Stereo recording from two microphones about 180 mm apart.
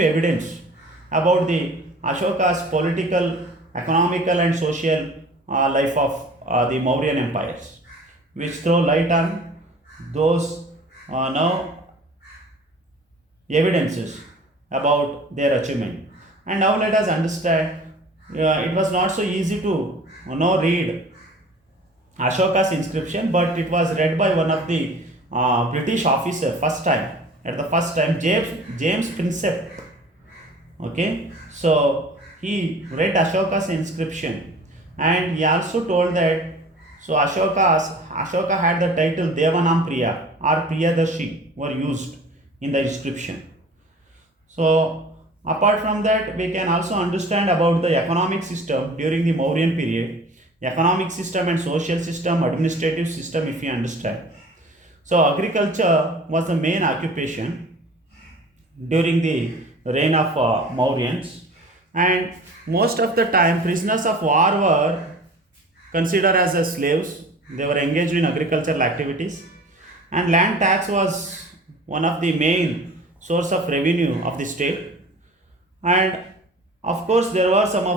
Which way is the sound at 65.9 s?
50° right (ahead or behind).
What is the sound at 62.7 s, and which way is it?
Speech, 60° right (ahead or behind).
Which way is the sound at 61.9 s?
45° right (ahead or behind).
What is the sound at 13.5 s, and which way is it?
Speech, 40° right (ahead or behind).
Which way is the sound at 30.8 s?
40° right (ahead or behind).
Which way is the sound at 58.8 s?
40° right (ahead or behind).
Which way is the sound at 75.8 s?
40° right (ahead or behind).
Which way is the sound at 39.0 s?
45° right (ahead or behind).